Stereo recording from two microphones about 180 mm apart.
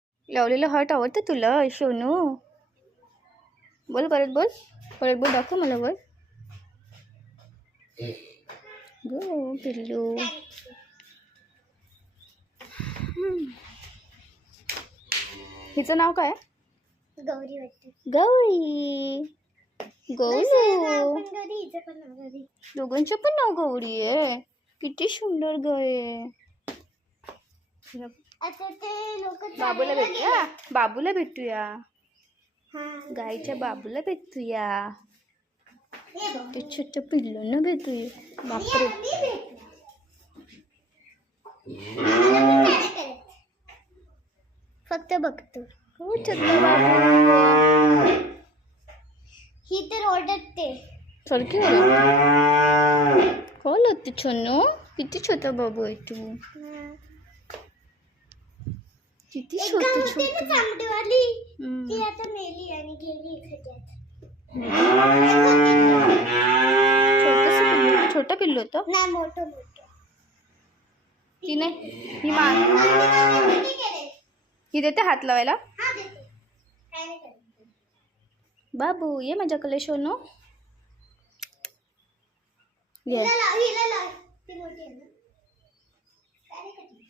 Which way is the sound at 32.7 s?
30° right (ahead or behind).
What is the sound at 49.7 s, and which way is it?
A woman's voice, 25° left (ahead or behind).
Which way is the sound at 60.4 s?
30° left (ahead or behind).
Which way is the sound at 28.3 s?
25° left (ahead or behind).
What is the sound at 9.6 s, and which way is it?
Speech, centre (ahead or behind).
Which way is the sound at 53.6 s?
30° left (ahead or behind).